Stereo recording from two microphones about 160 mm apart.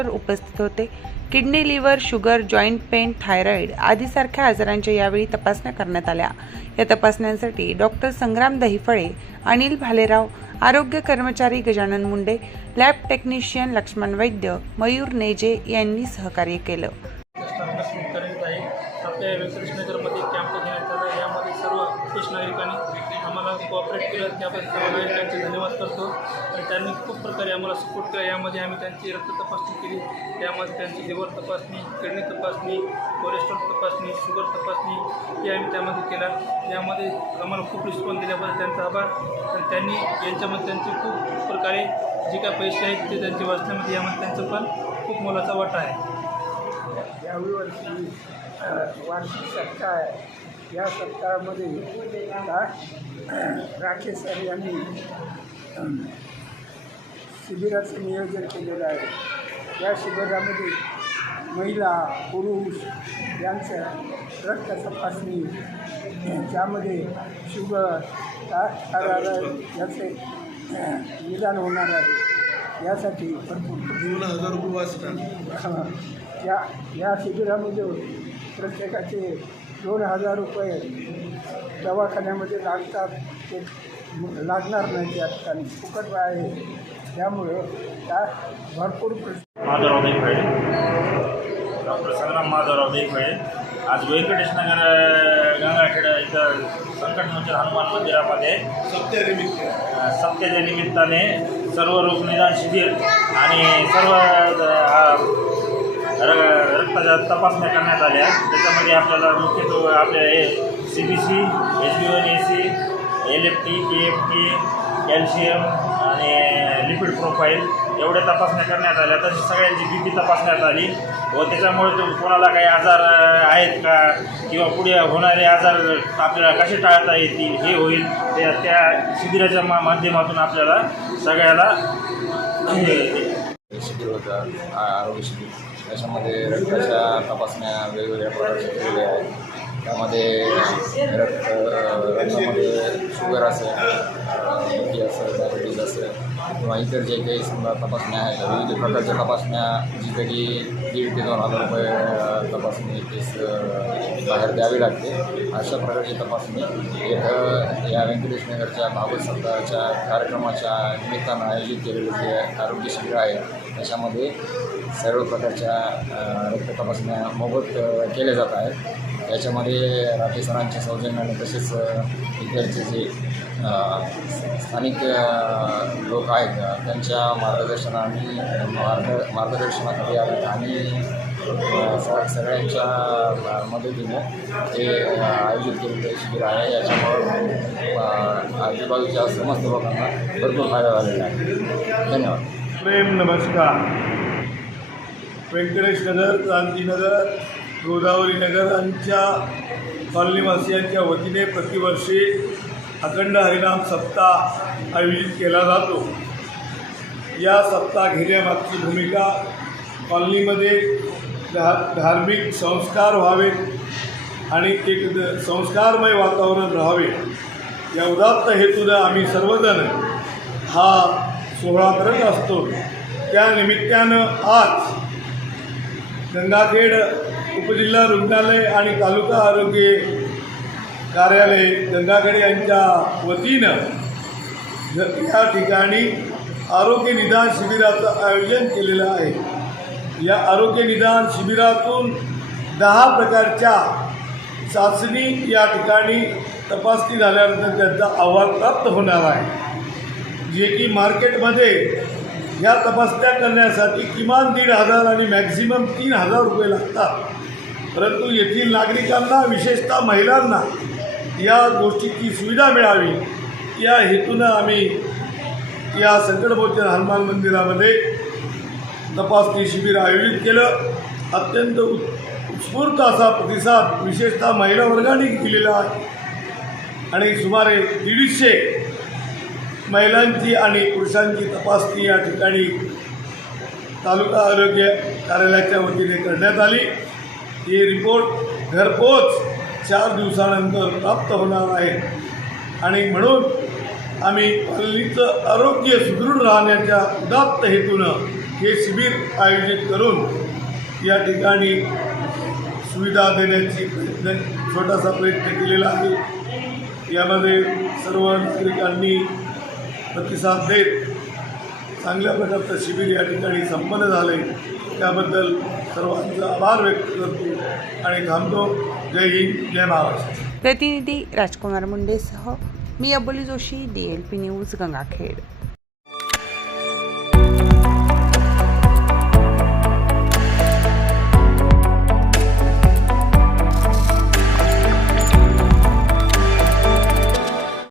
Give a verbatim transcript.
उपस्थित होते। Kidney, liver, sugar, joint pain, thyroid आदी सारख्या आजारांच्या यावेळी तपासण्या करण्यात आल्या। या तपासण्यांसाठी डॉक्टर संग्राम दहिफळे, अनिल भालेराव, आरोग्य कर्मचारी गजानन मुंडे, लॅब टेक्निशियन लक्ष्मण वैद्य, मयूर नेजे यांनी सहकार्य केलं। आपल्या व्यंकटेशनगरमध्ये कॅम्प घेण्यात आला। यामध्ये सर्व ज्येष्ठ नागरिकांनी आम्हाला कोऑपरेट केलं, त्याबद्दल सर्व नागरिकांचे धन्यवाद करतो। आणि त्यांनी खूप प्रकारे आम्हाला सपोर्ट केला। यामध्ये आम्ही त्यांची रक्त तपासणी केली, त्यामध्ये त्यांची लिव्हर तपासणी, किडनी तपासणी, कोलेस्ट्रॉल तपासणी, शुगर तपासणी हे आम्ही त्यामध्ये केला। यामध्ये आम्हाला खूप रिस्पॉन्स दिल्याबद्दल त्यांचा आभार। आणि त्यांनी यांच्यामध्ये त्यांचे खूप प्रकारे जे काय पैसे आहेत ते त्यांच्या वाचण्यामध्ये यामध्ये त्यांचं पण खूप मोलाचा वाटा आहे। यावेळी वार्षिक सप्ताह आहे। या सप्ताहामध्ये राकेश सर यांनी शिबिराचं नियोजन केलेलं आहे। या शिबिरामध्ये महिला, पुरुष यांचं रक्त तपासणी, त्यामध्ये शुगर, थायरॉइड याचे निदान होणार आहे। यासाठी भरपूर हजार रुपये वाचतात। या या शिबिरामध्ये प्रत्येकाचे दोन हजार रुपये दवाखान्यामध्ये लागतात, ते लागणार नाही त्या ठिकाणी फुकट आहे। त्यामुळं त्या भरपूर माधवराव दहिफळे, डॉक्टर संग्राम माधवराव दहिफळे आज व्यंकटेशनगर गंगाखेड इथं संकटमोचन हनुमान मंदिरामध्ये सप्त्यानिमित्त सप्त्याच्या निमित्ताने सर्व रोग निदान शिबिर आणि सर्व रक्ताच्या तपासण्या करण्यात आल्या। त्याच्यामध्ये आपल्याला मुख्यत्वे आपल्या हे सी बी सी, एच बी वन ए सी, एल एफ टी, के एफ टी, कॅल्शियम आणि लिपिड प्रोफाईल एवढ्या तपासण्या करण्यात आल्या। तशी सगळ्यांची बी पी तपासण्यात आली व त्याच्यामुळे तुम्ही कोणाला काही आजार आहेत का किंवा पुढे होणारे आजार आपल्याला कसे टाळता येतील हे होईल त्या त्या शिबिराच्या मा माध्यमातून आपल्याला सगळ्याला शिबिर होतं, आरोग्य शिबिर। त्याच्यामध्ये रक्ताच्या तपासण्या वेगवेगळ्या प्रकारच्या केलेल्या आहेत। त्यामध्ये रक्त रक्तामध्ये शुगर असेल, बी पी असेल, डायबिटीज असेल किंवा इतर जे काही समजा तपासण्या आहेत, विविध प्रकारच्या तपासण्या जी तरी दीड ते दोन हजार रुपये तपासणी केस बाहेर द्यावी लागते। अशा प्रकारची तपासणी एक या व्यंकटेशनगरच्या भागवत सप्ताहाच्या कार्यक्रमाच्या निमित्तानं आयोजित केलेलं जे आरोग्य शिबिर आहे त्याच्यामध्ये सर्व प्रकारच्या रक्त तपासण्या मोफत केल्या जात आहेत। याच्यामध्ये राकेश सरांच्या सौजन्याने तसेच विद्यार्थी जे स्थानिक लोक आहेत त्यांच्या मार्गदर्शनाने मार्ग मार्गदर्शनाखाली आहेत आणि सगळ्यांच्या मदतीने हे आयोजित केलेले शिबिर आहे. याच्यामुळं आजूबाजूच्या समस्त लोकांना भरपूर फायदा झालेला आहे. धन्यवाद. प्रेम नमस्कार. व्यंकटेश नगर, क्रांतीनगर, गोदावरी नगर यांच्या कॉलनीवासियांच्या वतीने प्रतिवर्षी अखंड हरिनाम सप्ताह आयोजित केला जातो. या सप्ताह घेण्यामागची भूमिका कॉलनीमध्ये धा धार्मिक संस्कार व्हावेत आणि एक संस्कारमय वातावरण राहावे या उदात्त हेतूनं आम्ही सर्वजण हा सोहळा करत असतो. त्या निमित्तानं आज गंगाखेड उपजिल्हा रुग्णालय आणि तालुका आरोग्य कार्यालय गंगाखेड यांच्या वतीनं या ठिकाणी आरोग्य निदान शिबिराचं आयोजन केलेलं आहे. या आरोग्य निदान शिबिरातून दहा प्रकारच्या चाचणी या ठिकाणी तपासणी झाल्यानंतर त्यांचा अहवाल प्राप्त होणार आहे. जे की मार्केटमध्ये ह्या तपासण्या करण्यासाठी किमान दीड हजार आणि मॅक्झिमम तीन हजार रुपये लागतात. परंतु येथील नागरिकांना विशेषतः महिलांना या गोष्टीची सुविधा मिळावी या हेतूनं आम्ही या संकटमोचन हनुमान मंदिरामध्ये तपासणी शिबिर आयोजित केलं. अत्यंत उत्स्फूर्त असा प्रतिसाद विशेषतः महिला वर्गाने दिलेला आहे आणि सुमारे दीडशे महिलांची आणि पुरुषांची तपासणी या ठिकाणी तालुका आरोग्य कार्यालयाच्या वतीने करण्यात आली. हे रिपोर्ट घरपोच चार दिवसानंतर प्राप्त होणार आहे आणि म्हणून आम्ही कॉलनीचं आरोग्य सुदृढ राहण्याच्या उदात्त हेतूनं हे शिबिर आयोजित करून या ठिकाणी सुविधा देण्याची प्रयत्न छोटासा प्रयत्न केलेला आहे. यामध्ये सर्व नागरिकांनी प्रतिसाद देत चांगल्या प्रकारचं शिबिर या ठिकाणी संपन्न झाले. त्याबद्दल सर्वांचा आभार व्यक्त करतो आणि थांबतो. जय हिंद, जय महाराष्ट्र. प्रतिनिधी राजकुमार मुंडेसह मी अबोली Joshi, D L P news, Gangakhed.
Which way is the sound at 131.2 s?
35° right (ahead or behind).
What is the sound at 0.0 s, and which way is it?
A woman's voice, 10° right (ahead or behind).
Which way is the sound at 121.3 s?
35° right (ahead or behind).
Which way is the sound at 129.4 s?
30° right (ahead or behind).